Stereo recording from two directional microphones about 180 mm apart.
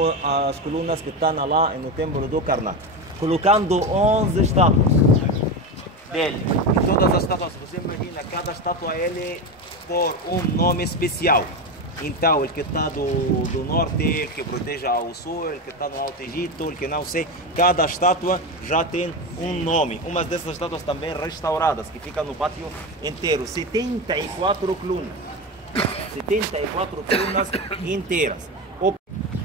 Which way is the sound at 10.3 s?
60° left (ahead or behind).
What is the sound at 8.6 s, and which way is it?
Speech, 55° left (ahead or behind).